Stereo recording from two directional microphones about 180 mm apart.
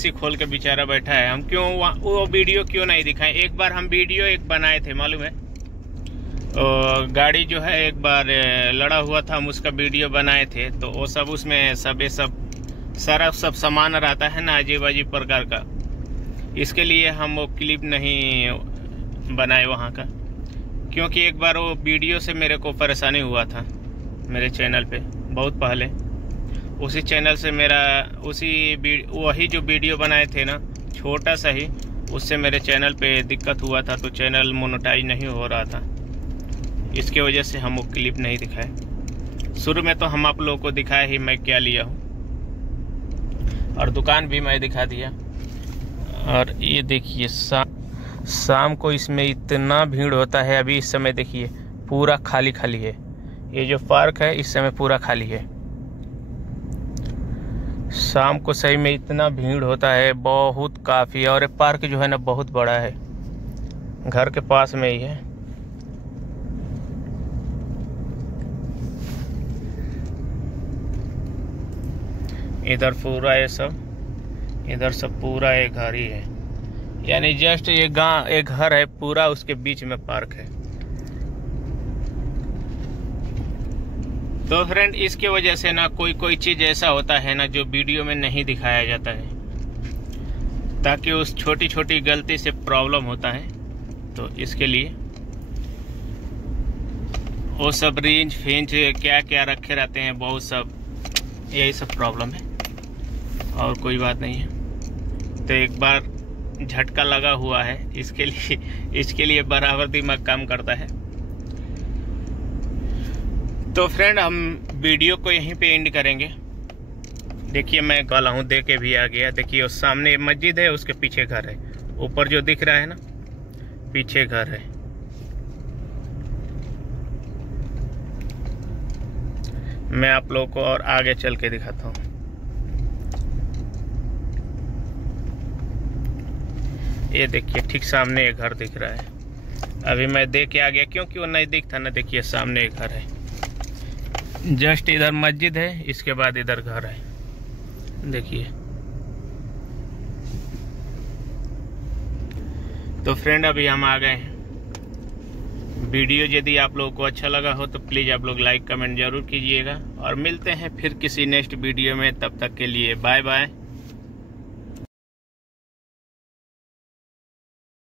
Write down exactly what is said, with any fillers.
खोल के बेचारा बैठा है। हम क्यों वो वीडियो क्यों नहीं दिखाएं? एक बार हम वीडियो एक बनाए थे, मालूम है, और गाड़ी जो है एक बार लड़ा हुआ था, हम उसका वीडियो बनाए थे। तो वो सब उसमें सब ये सब सारा सब सामान रहता है ना, अजीब अजीब प्रकार का, इसके लिए हम वो क्लिप नहीं बनाए वहाँ का, क्योंकि एक बार वो वीडियो से मेरे को परेशानी हुआ था मेरे चैनल पे बहुत पहले। उसी चैनल से मेरा उसी वही जो वीडियो बनाए थे ना, छोटा सा ही, उससे मेरे चैनल पे दिक्कत हुआ था, तो चैनल मोनेटाइज नहीं हो रहा था। इसके वजह से हम वो क्लिप नहीं दिखाए। शुरू में तो हम आप लोगों को दिखाया ही मैं क्या लिया हूँ, और दुकान भी मैं दिखा दिया। और ये देखिए सा, शाम को इसमें इतना भीड़ होता है। अभी इस समय देखिए पूरा खाली खाली है, ये जो पार्क है इस समय पूरा खाली है। शाम को सही में इतना भीड़ होता है, बहुत काफ़ी। और ये पार्क जो है ना बहुत बड़ा है, घर के पास में ही है। इधर पूरा ये सब, इधर सब पूरा एक घर ही है, यानी जस्ट ये गांव एक घर है पूरा, उसके बीच में पार्क है। तो फ्रेंड इसके वजह से ना कोई कोई चीज़ ऐसा होता है ना जो वीडियो में नहीं दिखाया जाता है, ताकि उस छोटी छोटी गलती से प्रॉब्लम होता है। तो इसके लिए वो सब रेंज फेंज क्या क्या रखे रहते हैं, बहुत सब यही सब प्रॉब्लम है, और कोई बात नहीं है। तो एक बार झटका लगा हुआ है, इसके लिए इसके लिए बराबर दिमाग काम करता है। तो फ्रेंड हम वीडियो को यहीं पे एंड करेंगे। देखिए मैं गला हूँ दे के भी आ गया। देखिए उस सामने मस्जिद है, उसके पीछे घर है, ऊपर जो दिख रहा है ना पीछे घर है। मैं आप लोगों को और आगे चल के दिखाता हूँ। ये देखिए ठीक सामने एक घर दिख रहा है। अभी मैं देख के आ गया क्योंकि वो नजदीक था ना। देखिए सामने एक घर है, जस्ट इधर मस्जिद है, इसके बाद इधर घर है। देखिए तो फ्रेंड अभी हम आ गए हैं। वीडियो यदि आप लोगों को अच्छा लगा हो तो प्लीज़ आप लोग लाइक कमेंट जरूर कीजिएगा, और मिलते हैं फिर किसी नेक्स्ट वीडियो में। तब तक के लिए बाय बाय।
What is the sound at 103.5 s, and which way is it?
A man's voice, 5° right (ahead or behind).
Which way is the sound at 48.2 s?
15° left (ahead or behind).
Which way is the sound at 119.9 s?
10° left (ahead or behind).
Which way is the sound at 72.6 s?
5° left (ahead or behind).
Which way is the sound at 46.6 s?
5° left (ahead or behind).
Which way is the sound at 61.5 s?
25° left (ahead or behind).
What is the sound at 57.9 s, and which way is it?
Speech, 5° left (ahead or behind).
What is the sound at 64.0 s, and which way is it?
Speech, 10° left (ahead or behind).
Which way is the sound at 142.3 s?
40° left (ahead or behind).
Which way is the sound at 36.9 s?
Centre (ahead or behind).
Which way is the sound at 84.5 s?
Centre (ahead or behind).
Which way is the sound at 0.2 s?
10° left (ahead or behind).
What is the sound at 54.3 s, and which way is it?
Speech, 15° left (ahead or behind).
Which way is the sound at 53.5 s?
5° left (ahead or behind).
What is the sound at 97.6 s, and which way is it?
A man's voice, centre (ahead or behind).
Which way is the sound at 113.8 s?
Centre (ahead or behind).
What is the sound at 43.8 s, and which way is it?
Speech, 10° left (ahead or behind).